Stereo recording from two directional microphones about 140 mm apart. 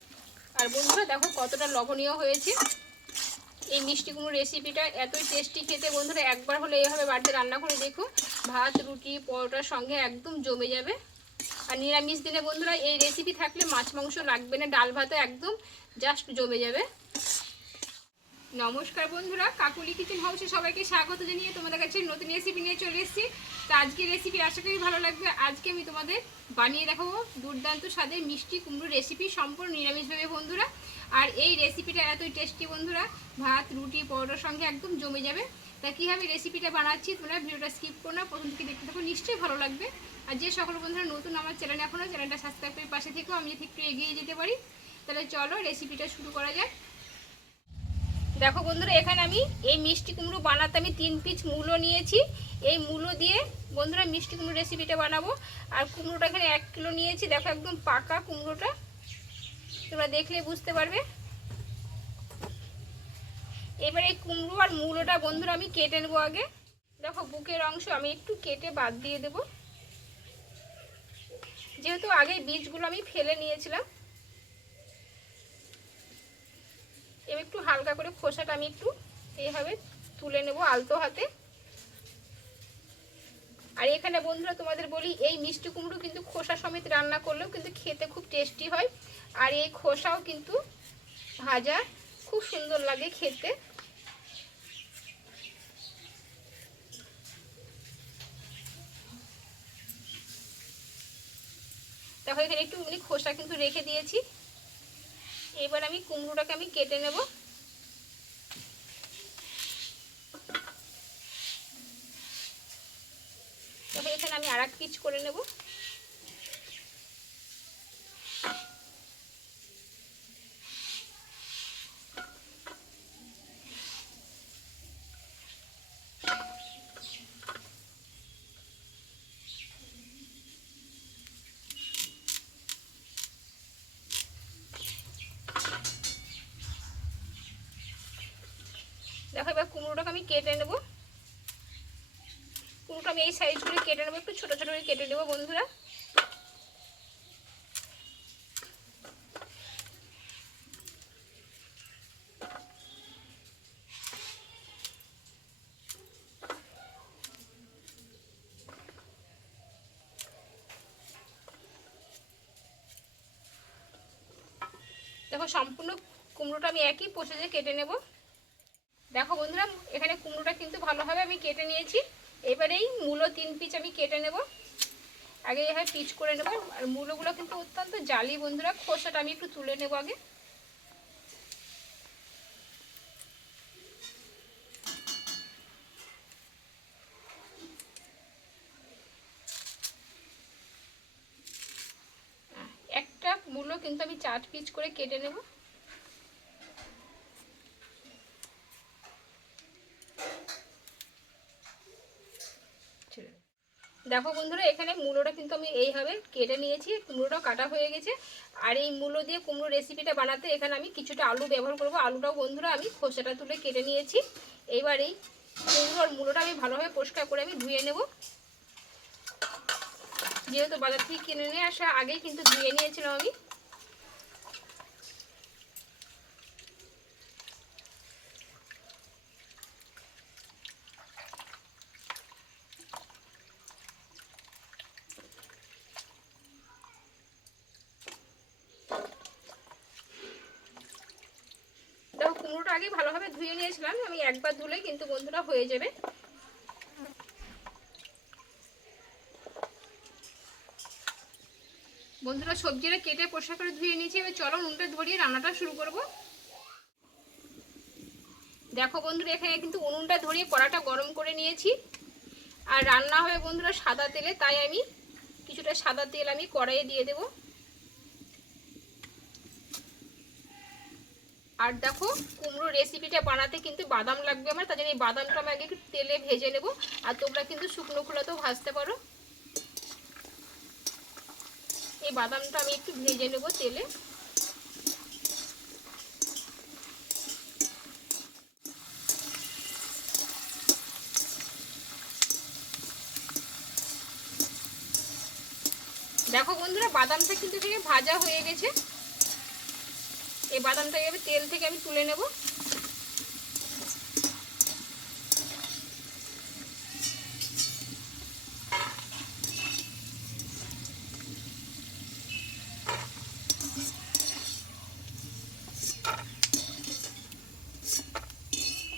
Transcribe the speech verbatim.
আর বন্ধুরা দেখো কতটা লবণীয় হয়েছে। এই মিষ্টি কুমড়ো রেসিপিটা এতই টেস্টি খেতে বন্ধুরা, একবার হলে এইভাবে বাড়িতে রান্না করে দেখো, ভাত রুটি পরোটার সঙ্গে একদম জমে যাবে। আর নিরামিষ দিনে বন্ধুরা এই রেসিপি থাকলে মাছ মাংস লাগবে না, ডাল ভাতে একদম জাস্ট জমে যাবে। নমস্কার বন্ধুরা, কাকুলি কিচেন হাউসে সবাইকে স্বাগত জানিয়ে তোমাদের কাছে নতুন রেসিপি নিয়ে চলে এসেছি। তো আজকে রেসিপি আশা করি ভালো লাগবে। আজকে আমি তোমাদের বানিয়ে দেখাবো দুর্দান্ত স্বাদের মিষ্টি কুমড়ো রেসিপি, সম্পূর্ণ নিরামিষভাবে বন্ধুরা। আর এই রেসিপিটা এতই টেস্টি বন্ধুরা, ভাত রুটি পরোটার সঙ্গে একদম জমে যাবে। তা কীভাবে রেসিপিটা বানাচ্ছি তোমরা ভিডিওটা স্কিপ করো না, প্রথম থেকে দেখতে থাকো, নিশ্চয়ই ভালো লাগবে। আর যে সকল বন্ধুরা নতুন আমার চ্যানেলে এখনও চ্যানেলটা সাবস্ক্রাইব করে পাশে থেকেও আমি যদি একটু এগিয়ে যেতে পারি, তাহলে চলো রেসিপিটা শুরু করা যাক। দেখো বন্ধুরা, এখানে আমি এই মিষ্টি কুমড়ো বানাতে আমি তিন পিস মূলো নিয়েছি। এই মূলো দিয়ে বন্ধুরা মিষ্টি কুমড়ো রেসিপিটা বানাবো। আর কুমড়োটা এখানে এক কিলো নিয়েছি। দেখো একদম পাকা কুমড়োটা, তোমরা দেখলে বুঝতে পারবে। এবার এই কুমড়ো আর মূলোটা বন্ধুরা আমি কেটে নেবো আগে। দেখো বুকের অংশ আমি একটু কেটে বাদ দিয়ে দেব, যেহেতু আগে বীজগুলো আমি ফেলে নিয়েছিলাম। এবার একটু হালকা করে খোসাটা আমি একটু এইভাবে তুলে নেব আলতো হাতে। আর এখানে বন্ধুরা তোমাদের বলি, এই মিষ্টি কুমড়ো কিন্তু খোসা সমেত রান্না করলেও কিন্তু খেতে খুব টেস্টি হয়। আর এই খোসাও কিন্তু ভাজা খুব সুন্দর লাগে খেতে। দেখো এখানে একটু খোসা কিন্তু রেখে দিয়েছি। এবার আমি কুমড়োটাকে আমি কেটে নেব। তবে এখানে আমি আর এক পিস করে নেব। দেখো এবার কুমড়োটাকে আমি কেটে নেব। কুমড়োটা আমি এই সাইজ করে কেটে নেবো, একটু ছোটো ছোটো করে কেটে নেবো বন্ধুরা। দেখো সম্পূর্ণ কুমড়োটা আমি একই প্রসেসে কেটে নেব। দেখো বন্ধুরা এখানে কুমড়োটা কিন্তু ভালোভাবে আমি কেটে নিয়েছি। এবারে এই মূলো তিন পিস আমি কেটে নেব। আগে এভাবে পিচ করে নেব। আর মূলোগুলো কিন্তু অত্যন্ত জালি বন্ধুরা, খোসাটা আমি একটু তুলে নেব আগে। একটা মূলো কিন্তু আমি চার পিস করে কেটে নেব। দেখো বন্ধুরা এখানে মূলোটা কিন্তু আমি এইভাবে কেটে নিয়েছি, কুমড়োটাও কাটা হয়ে গেছে। আর এই মূলো দিয়ে কুমড়ো রেসিপিটা বানাতে এখানে আমি কিছুটা আলু ব্যবহার করব। আলুটাও বন্ধুরা আমি খোসাটা তুলে কেটে নিয়েছি। এইবার এই কুমড়ো আর মূলোটা আমি ভালোভাবে পরিষ্কার করে আমি ধুয়ে নেব। যেহেতু বাজার থেকে কিনে নিয়ে আসা আগেই কিন্তু ধুয়ে নিয়েছিলাম আমি। কুমড়োটা আগে ভালোভাবে ধুয়ে নিয়েছিলাম, আমি একবার ধুলে কিন্তু বন্ধুরা হয়ে যাবে। বন্ধুরা সবজিটা কেটে পরিষ্কার করে ধুয়ে নিয়েছি। এবার চলো উনুনটা ধরিয়ে রান্নাটা শুরু করব। দেখো বন্ধুরা এখানে কিন্তু উনুনটা ধরিয়ে কড়াটা গরম করে নিয়েছি। আর রান্না হবে বন্ধুরা সাদা তেলে, তাই আমি কিছুটা সাদা তেল আমি কড়াইয়ে দিয়ে দেব। আর দেখো কুমড়ো রেসিপিটা বানাতে কিন্তু বাদাম লাগবে আমার, তার জন্য এই বাদামটা আমি আগে একটু তেলে ভেজে নেব। আর তোমরা কিন্তু শুকনো খোলাতেও ভাজতে পারো। এই বাদামটা আমি একটু ভেজে নেব তেলে। দেখো বন্ধুরা বাদামটা কিন্তু থেকে ভাজা হয়ে গেছে। এই বাদামটা এভাবে তেল থেকে আমি তুলে নেব।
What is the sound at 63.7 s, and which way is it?
A woman's voice, 10° left (ahead or behind).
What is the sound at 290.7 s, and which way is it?
Frying, 10° left (ahead or behind).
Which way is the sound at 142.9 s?
5° left (ahead or behind).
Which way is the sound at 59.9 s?
15° left (ahead or behind).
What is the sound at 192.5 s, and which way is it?
Oink, 10° left (ahead or behind).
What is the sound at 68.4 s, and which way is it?
A woman's voice, 10° left (ahead or behind).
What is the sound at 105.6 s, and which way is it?
Speech, 5° left (ahead or behind).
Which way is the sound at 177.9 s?
15° left (ahead or behind).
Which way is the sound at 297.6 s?
5° right (ahead or behind).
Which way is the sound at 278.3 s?
5° right (ahead or behind).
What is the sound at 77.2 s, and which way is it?
A woman's voice, 5° left (ahead or behind).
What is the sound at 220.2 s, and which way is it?
A woman's voice, 5° left (ahead or behind).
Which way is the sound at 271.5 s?
Centre (ahead or behind).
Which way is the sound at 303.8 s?
10° left (ahead or behind).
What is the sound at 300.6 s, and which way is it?
Sizzle, 5° right (ahead or behind).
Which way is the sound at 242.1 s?
Centre (ahead or behind).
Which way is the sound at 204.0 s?
10° left (ahead or behind).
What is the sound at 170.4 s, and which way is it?
Speech, 10° left (ahead or behind).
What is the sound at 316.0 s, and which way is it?
Cutlery, 10° right (ahead or behind).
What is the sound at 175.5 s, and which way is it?
Speech, 15° left (ahead or behind).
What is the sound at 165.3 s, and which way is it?
Speech, 5° left (ahead or behind).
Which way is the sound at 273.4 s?
5° right (ahead or behind).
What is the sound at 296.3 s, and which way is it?
Speech, 10° right (ahead or behind).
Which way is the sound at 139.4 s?
5° left (ahead or behind).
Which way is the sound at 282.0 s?
5° right (ahead or behind).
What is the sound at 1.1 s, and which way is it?
A woman's voice, 5° right (ahead or behind).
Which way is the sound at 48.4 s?
10° left (ahead or behind).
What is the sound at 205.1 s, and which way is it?
A woman's voice, 10° left (ahead or behind).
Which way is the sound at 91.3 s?
5° left (ahead or behind).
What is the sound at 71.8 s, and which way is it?
A woman's voice, 10° left (ahead or behind).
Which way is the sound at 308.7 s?
15° right (ahead or behind).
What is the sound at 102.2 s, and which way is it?
A woman's voice, 5° left (ahead or behind).